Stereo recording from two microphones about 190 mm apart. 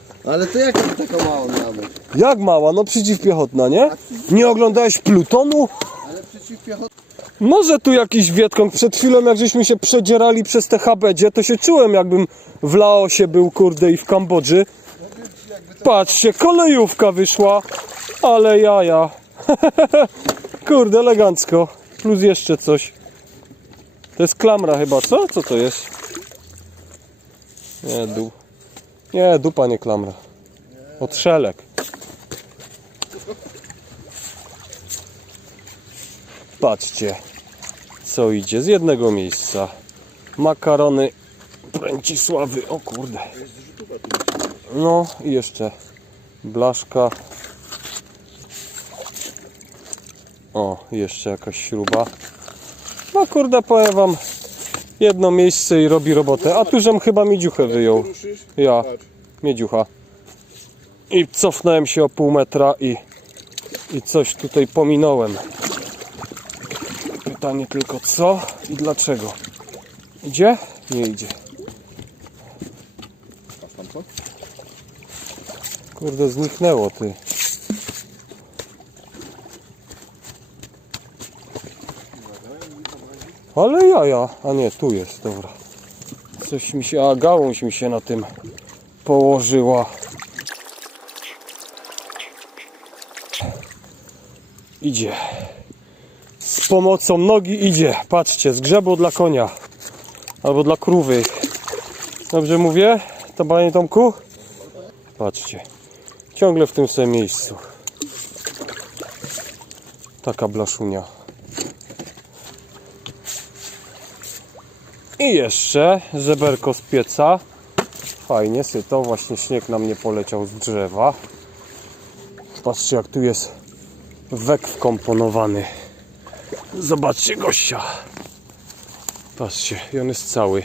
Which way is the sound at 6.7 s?
70° right (ahead or behind).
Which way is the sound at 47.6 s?
10° left (ahead or behind).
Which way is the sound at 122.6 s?
20° right (ahead or behind).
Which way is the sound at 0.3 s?
65° right (ahead or behind).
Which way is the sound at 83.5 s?
15° right (ahead or behind).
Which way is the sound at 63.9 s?
10° right (ahead or behind).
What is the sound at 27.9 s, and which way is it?
Speech, 10° right (ahead or behind).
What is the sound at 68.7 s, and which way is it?
Speech, 10° right (ahead or behind).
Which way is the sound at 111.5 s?
45° right (ahead or behind).